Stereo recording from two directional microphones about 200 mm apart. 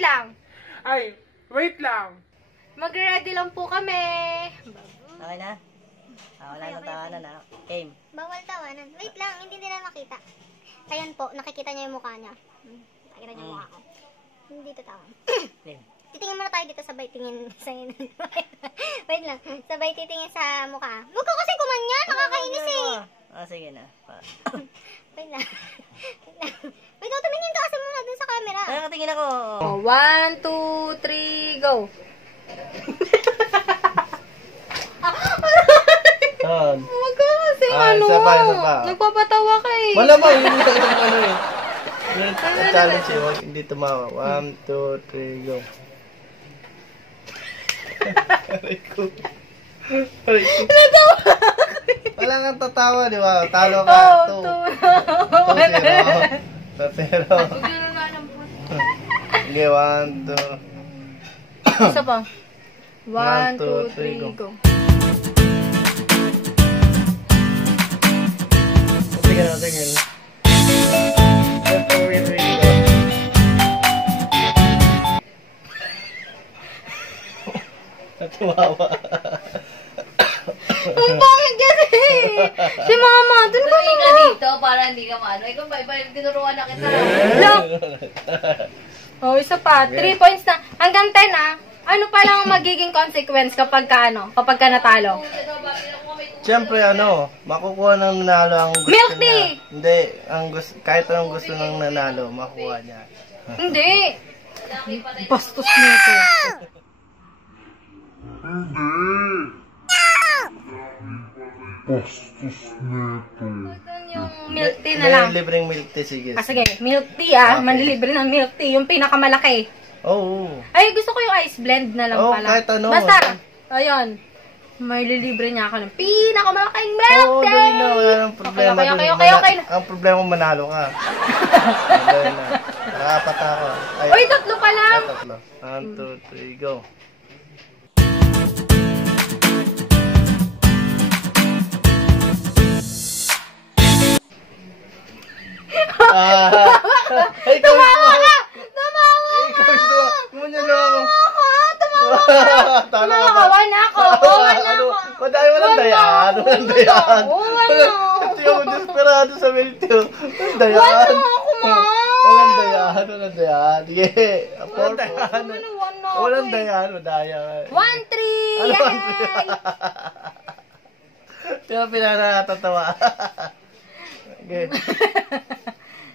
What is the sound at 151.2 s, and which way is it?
Crying, 15° left (ahead or behind).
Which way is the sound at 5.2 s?
15° right (ahead or behind).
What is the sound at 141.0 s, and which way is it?
Music, centre (ahead or behind).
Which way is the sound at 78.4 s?
30° right (ahead or behind).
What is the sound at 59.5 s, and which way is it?
Speech, 15° right (ahead or behind).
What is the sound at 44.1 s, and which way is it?
Speech, 15° right (ahead or behind).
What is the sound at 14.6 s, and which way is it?
A child's voice, 10° left (ahead or behind).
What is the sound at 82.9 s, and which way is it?
Child singing, 10° left (ahead or behind).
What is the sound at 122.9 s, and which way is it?
Speech, 10° left (ahead or behind).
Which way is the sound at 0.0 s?
10° left (ahead or behind).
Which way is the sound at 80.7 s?
20° left (ahead or behind).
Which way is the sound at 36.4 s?
15° right (ahead or behind).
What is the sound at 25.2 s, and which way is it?
Speech, 10° left (ahead or behind).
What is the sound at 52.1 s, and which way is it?
Speech, 20° right (ahead or behind).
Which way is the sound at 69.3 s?
Centre (ahead or behind).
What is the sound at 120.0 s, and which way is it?
A man's voice, 15° right (ahead or behind).